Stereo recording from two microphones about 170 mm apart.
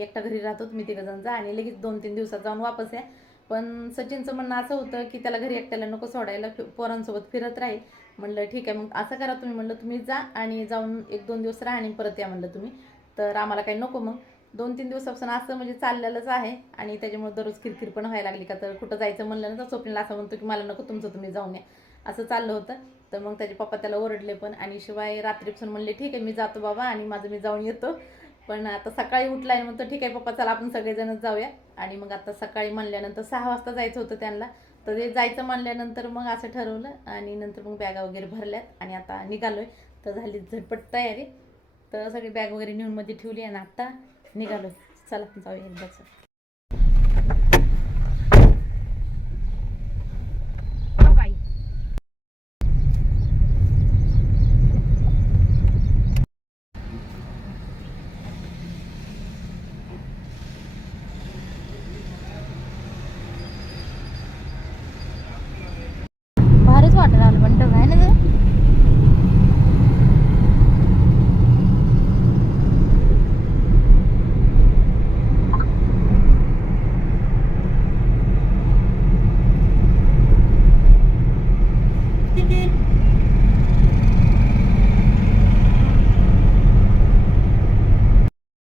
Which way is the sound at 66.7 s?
20° left (ahead or behind).